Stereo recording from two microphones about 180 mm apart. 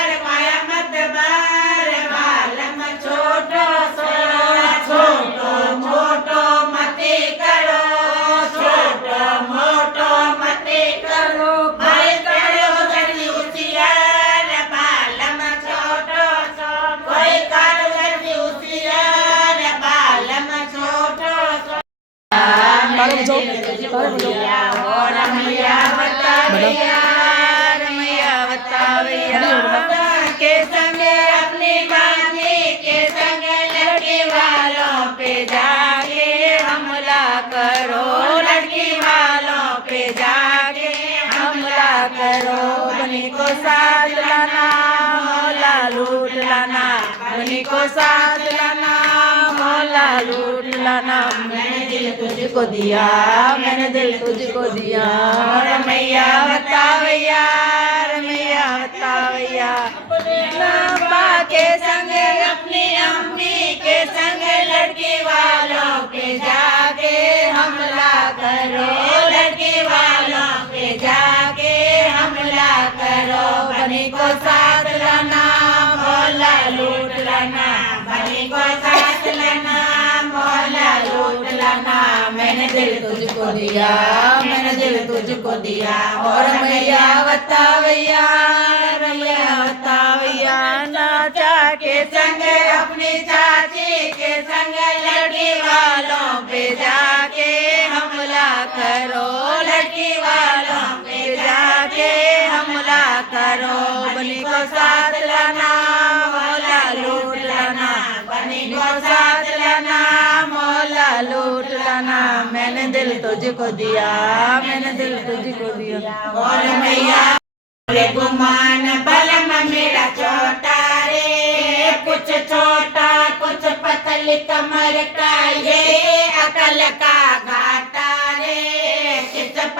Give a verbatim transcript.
के संग अपनी बाजी के संग लड़की वालों पे जाके हमला करो, लड़की वालों पे जाके हमला करो। बनी को साथ लाना मौला लूट लाना, बनी को साथ लाना मौला लूट लाना। मैंने दिल तुझको दिया, मैंने दिल तुझको दिया। रमैया बतावैया, रमैया बतावैया। अब्बा के संग अपनी अम्मी के संग लड़की वालों पे जाके हमला करो, लड़की वालों पे जाके हमला करो। बनी को साथ लाना मौला लूट लाना, बनी को साथ लाना मौला लूट लाना। मैंने दिल तुझको दिया, मैंने दिल तुझको दिया। और मैया बतावैया, मैया बतावैया। नाचा के संग अपनी चाची के संग लड़की वालों पे जाके हमला करो, लड़की वालों पे जाके हमला करो। बनी को साथ लाना मौला लूट लाना, बनी को साथ लाना मौला लूट लाना। मैंने दिल तुझको दिया, मैंने दिल तुझको दिया। और मैया गुमान बलम मेरा छोटा रे, कुछ छोटा कुछ पतली कमर का ये अकल का घाटा रे।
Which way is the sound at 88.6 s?
35° left (ahead or behind).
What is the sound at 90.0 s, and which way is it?
Music, 35° left (ahead or behind).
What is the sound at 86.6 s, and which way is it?
Music, 25° right (ahead or behind).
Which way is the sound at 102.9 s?
10° left (ahead or behind).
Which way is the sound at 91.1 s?
15° right (ahead or behind).